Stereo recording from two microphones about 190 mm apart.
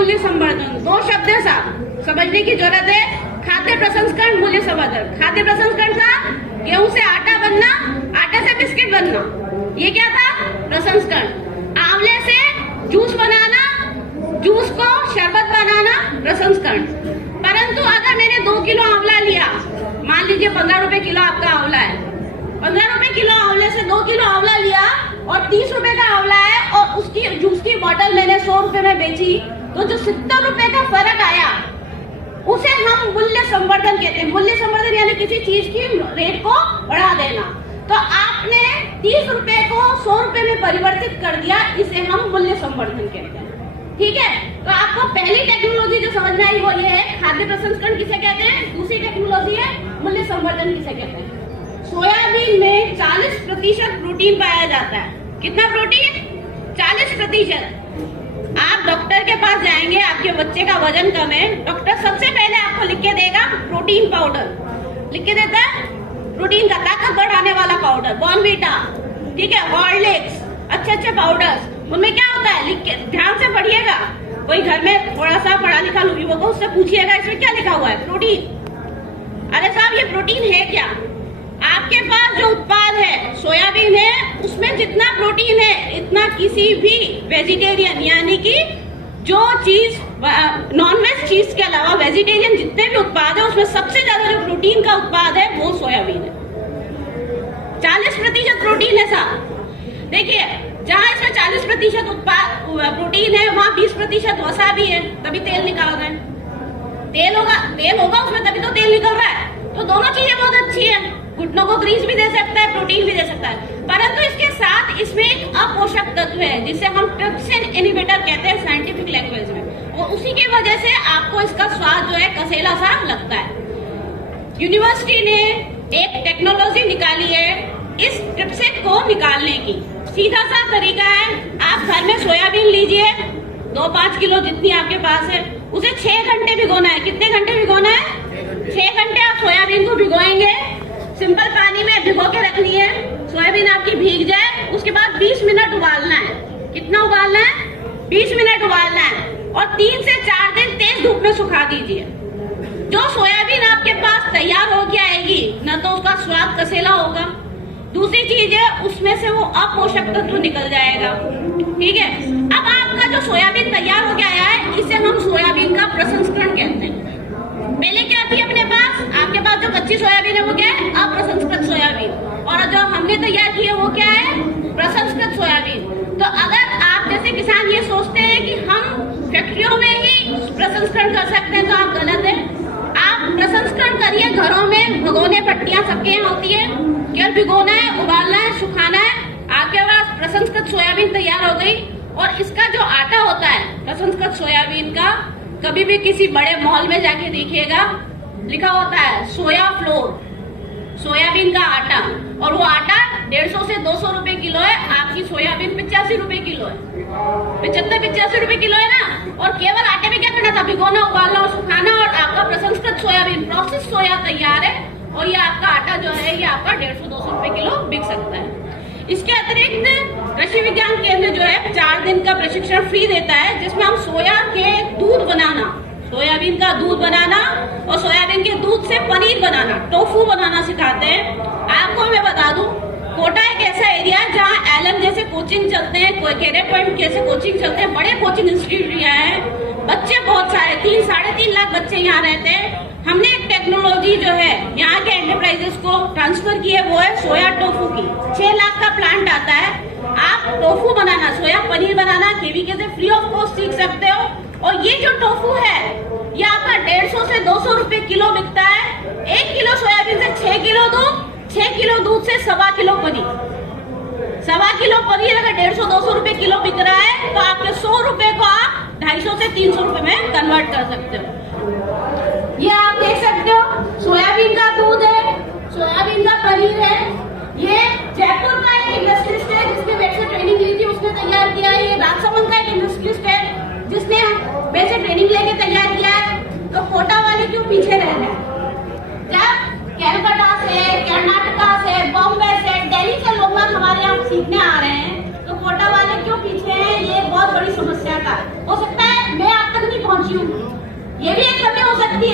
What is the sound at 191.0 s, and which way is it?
A woman's voice, 55° right (ahead or behind).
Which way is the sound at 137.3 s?
55° right (ahead or behind).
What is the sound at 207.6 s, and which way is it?
A woman's voice, 60° right (ahead or behind).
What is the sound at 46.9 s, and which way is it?
A woman's voice, 20° right (ahead or behind).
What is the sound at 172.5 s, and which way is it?
A woman's voice, 50° right (ahead or behind).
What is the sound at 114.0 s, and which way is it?
A woman's voice, 60° right (ahead or behind).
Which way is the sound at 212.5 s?
50° right (ahead or behind).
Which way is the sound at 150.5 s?
60° right (ahead or behind).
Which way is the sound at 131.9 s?
Centre (ahead or behind).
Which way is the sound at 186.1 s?
50° right (ahead or behind).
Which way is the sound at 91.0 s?
55° right (ahead or behind).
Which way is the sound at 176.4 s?
50° right (ahead or behind).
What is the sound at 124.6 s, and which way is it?
A woman's voice, 60° right (ahead or behind).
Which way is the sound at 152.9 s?
60° right (ahead or behind).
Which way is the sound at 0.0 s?
50° right (ahead or behind).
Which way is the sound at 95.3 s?
55° right (ahead or behind).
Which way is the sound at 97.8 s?
65° right (ahead or behind).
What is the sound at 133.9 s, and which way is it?
A woman's voice, 50° right (ahead or behind).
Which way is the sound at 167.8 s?
65° right (ahead or behind).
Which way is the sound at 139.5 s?
55° right (ahead or behind).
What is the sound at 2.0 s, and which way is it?
A woman's voice, 50° right (ahead or behind).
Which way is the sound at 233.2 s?
65° right (ahead or behind).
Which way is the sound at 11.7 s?
50° right (ahead or behind).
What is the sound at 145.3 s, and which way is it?
A woman's voice, 60° right (ahead or behind).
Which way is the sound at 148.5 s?
50° right (ahead or behind).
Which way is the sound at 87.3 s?
65° right (ahead or behind).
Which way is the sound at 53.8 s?
45° right (ahead or behind).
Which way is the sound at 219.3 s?
65° right (ahead or behind).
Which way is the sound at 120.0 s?
60° right (ahead or behind).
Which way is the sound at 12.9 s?
50° right (ahead or behind).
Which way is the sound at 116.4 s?
60° right (ahead or behind).